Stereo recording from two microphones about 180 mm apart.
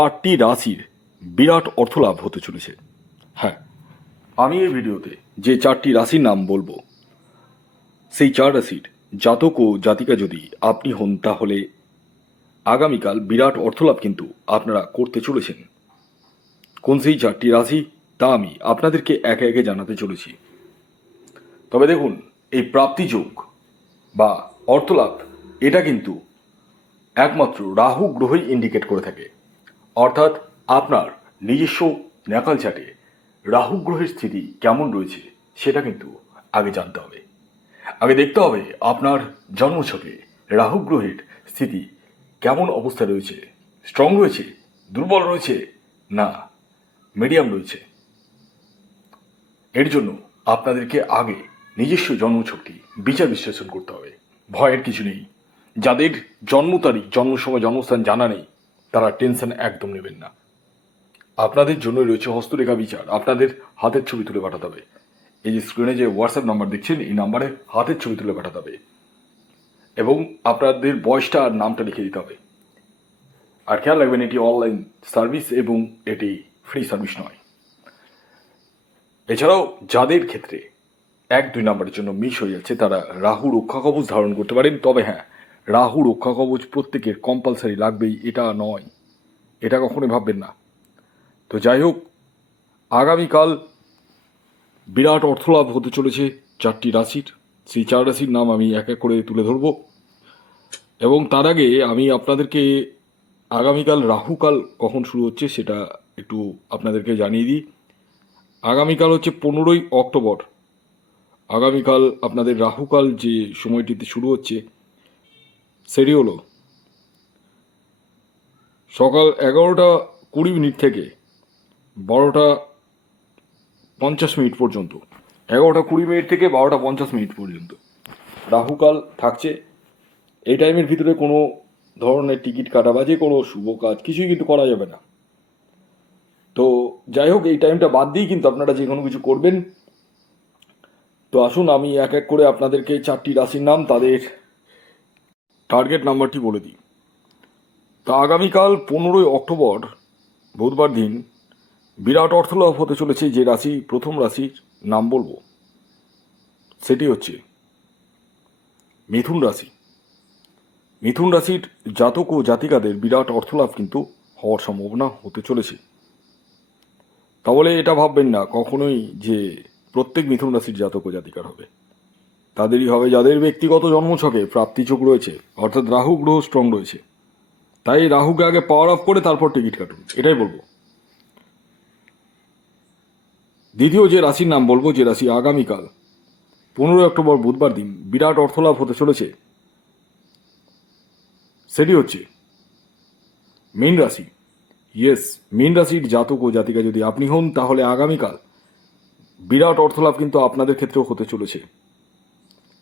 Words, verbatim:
আটটি রাশির বিরাট অর্থলাভ হতে চলেছে। হ্যাঁ, আমি এই ভিডিওতে যে চারটি রাশির নাম বলবো, সেই চার রাশির জাতক ও জাতিকা যদি আপনি হন, তাহলে আগামীকাল বিরাট অর্থলাভ কিন্তু আপনারা করতে চলেছেন। কোন সেই চারটি রাশি তা আমি আপনাদেরকে একে একে জানাতে চলেছি। তবে দেখুন, এই প্রাপ্তিযোগ বা অর্থলাভ এটা কিন্তু একমাত্র রাহু গ্রহই ইন্ডিকেট করে থাকে। অর্থাৎ আপনার নিজস্ব ন্যাকাল চাটে রাহু গ্রহের স্থিতি কেমন রয়েছে সেটা কিন্তু আগে জানতে হবে। আগে দেখতে হবে আপনার জন্মছকে রাহু গ্রহের স্থিতি কেমন অবস্থা রয়েছে, স্ট্রং রয়েছে, দুর্বল রয়েছে, না মিডিয়াম রয়েছে। এর জন্য আপনাদেরকে আগে নিজস্ব জন্মছকটি বিচার বিশ্লেষণ করতে হবে। ভয়ের কিছু নেই। যাদের জন্ম তারিখ, জন্ম সময়, জন্মস্থান জানা নেই, তারা টেনশন একদম নেবেন না। আপনাদের জন্যই রয়েছে হস্তরেখা বিচার। আপনাদের হাতের ছবি তুলে পাঠাতে হবে। এই যে স্ক্রিনে যে হোয়াটসঅ্যাপ নাম্বার দেখছেন, এই নাম্বারে হাতের ছবি তুলে পাঠাতে হবে এবং আপনাদের বয়সটা আর নামটা লিখে দিতে হবে। আর খেয়াল রাখবেন, এটি অনলাইন সার্ভিস এবং এটি ফ্রি সার্ভিস নয়। এছাড়াও যাদের ক্ষেত্রে এক দুই নাম্বারের জন্য মিস হয়ে যাচ্ছে, তারা রাহু রক্ষা কবচ ধারণ করতে পারেন। তবে হ্যাঁ, রাহু রক্ষা কবচ প্রত্যেকের কম্পালসারি লাগবেই, এটা নয়, এটা কখনোই ভাববেন না। তো যাই হোক, আগামীকাল বিরাট অর্থলাভ হতে চলেছে চারটি রাশির। সেই চার রাশির নাম আমি এক এক করে তুলে ধরব এবং তার আগে আমি আপনাদেরকে আগামীকাল রাহুকাল কখন শুরু হচ্ছে সেটা একটু আপনাদেরকে জানিয়ে দিই। আগামীকাল হচ্ছে পনেরোই অক্টোবর। আগামীকাল আপনাদের রাহুকাল যে সময়টিতে শুরু হচ্ছে সেটি হলো সকাল এগারোটা কুড়ি মিনিট থেকে বারোটা পঞ্চাশ মিনিট পর্যন্ত। এগারোটা কুড়ি মিনিট থেকে বারোটা পঞ্চাশ মিনিট পর্যন্ত রাহুকাল থাকছে। এই টাইমের ভিতরে কোনো ধরনের টিকিট কাটা বা যে কোনো শুভ কাজ কিছুই কিন্তু করা যাবে না। তো যাই হোক, এই টাইমটা বাদ দিয়েই কিন্তু আপনারা যে কোনো কিছু করবেন। তো আসুন আমি এক এক করে আপনাদেরকে চারটি রাশির নাম, তাদের টার্গেট নাম্বারটি বলে দিই। তা আগামীকাল পনেরোই অক্টোবর বুধবার দিন বিরাট অর্থলাভ হতে চলেছে। যে রাশি, প্রথম রাশির নাম বলবো সেটি হচ্ছে মিথুন রাশি। মিথুন রাশির জাতক ও জাতিকাদের বিরাট অর্থলাভ কিন্তু হওয়ার সম্ভাবনা হতে চলেছে। তাহলে এটা ভাববেন না কখনোই যে প্রত্যেক মিথুন রাশির জাতক ও জাতিকার হবে। তাদেরই হবে যাদের ব্যক্তিগত জন্মছকে প্রাপ্তিযোগ রয়েছে, অর্থাৎ রাহু গ্রহ স্ট্রং রয়েছে। তাই রাহুকে আগে পাওয়ার অফ করে তারপর টিকিট কাটুন, এটাই বলবো। দ্বিতীয় যে রাশির নাম বলবো, যে রাশি আগামীকাল পনেরোই অক্টোবর বুধবার দিন বিরাট অর্থলাভ হতে চলেছে, সেটি হচ্ছে মীন রাশি। ইয়েস, মীন রাশির জাতক ও জাতিকা যদি আপনি হন, তাহলে আগামীকাল বিরাট অর্থলাভ কিন্তু আপনাদের ক্ষেত্রেও হতে চলেছে।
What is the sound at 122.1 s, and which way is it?
Speech, 40° left (ahead or behind).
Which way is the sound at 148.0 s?
15° left (ahead or behind).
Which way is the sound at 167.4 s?
15° left (ahead or behind).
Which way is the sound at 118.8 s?
35° left (ahead or behind).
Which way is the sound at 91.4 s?
15° left (ahead or behind).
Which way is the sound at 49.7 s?
Centre (ahead or behind).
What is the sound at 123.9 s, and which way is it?
Speech, 25° left (ahead or behind).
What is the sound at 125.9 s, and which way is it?
Speech, centre (ahead or behind).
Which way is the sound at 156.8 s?
15° left (ahead or behind).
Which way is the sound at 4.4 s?
5° right (ahead or behind).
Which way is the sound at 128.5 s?
25° left (ahead or behind).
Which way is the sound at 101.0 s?
30° left (ahead or behind).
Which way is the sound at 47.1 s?
Centre (ahead or behind).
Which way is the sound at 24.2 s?
5° left (ahead or behind).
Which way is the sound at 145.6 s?
15° left (ahead or behind).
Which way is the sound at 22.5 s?
5° left (ahead or behind).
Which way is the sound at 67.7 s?
5° left (ahead or behind).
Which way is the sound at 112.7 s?
30° left (ahead or behind).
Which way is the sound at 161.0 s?
15° left (ahead or behind).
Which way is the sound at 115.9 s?
35° left (ahead or behind).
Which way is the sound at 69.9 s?
Centre (ahead or behind).